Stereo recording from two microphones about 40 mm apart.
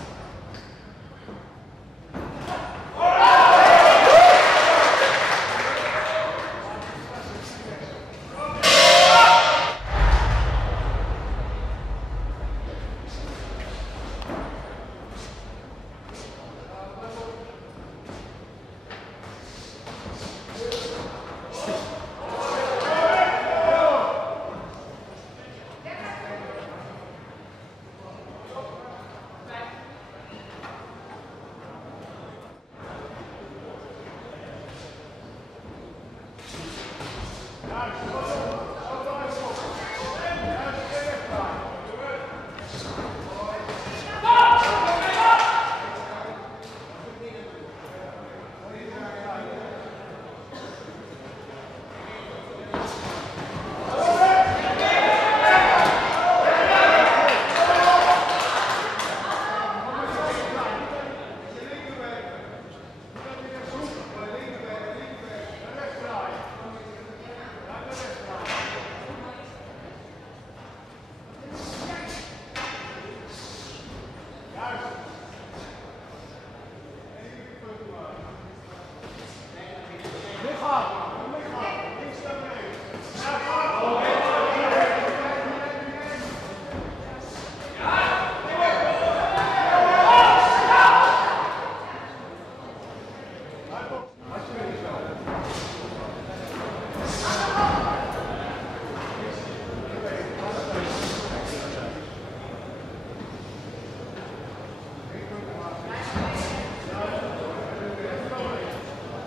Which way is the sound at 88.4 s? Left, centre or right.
Left.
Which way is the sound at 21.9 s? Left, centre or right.
Centre.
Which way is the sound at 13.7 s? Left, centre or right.
Centre.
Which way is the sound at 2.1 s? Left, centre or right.
Centre.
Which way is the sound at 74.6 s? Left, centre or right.
Centre.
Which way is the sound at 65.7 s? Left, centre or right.
Centre.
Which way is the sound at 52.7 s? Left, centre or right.
Centre.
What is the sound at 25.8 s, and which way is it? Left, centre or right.
Clip-clop, centre.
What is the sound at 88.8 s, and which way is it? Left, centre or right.
Basketball bounce, centre.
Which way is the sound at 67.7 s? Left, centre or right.
Centre.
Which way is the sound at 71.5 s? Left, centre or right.
Centre.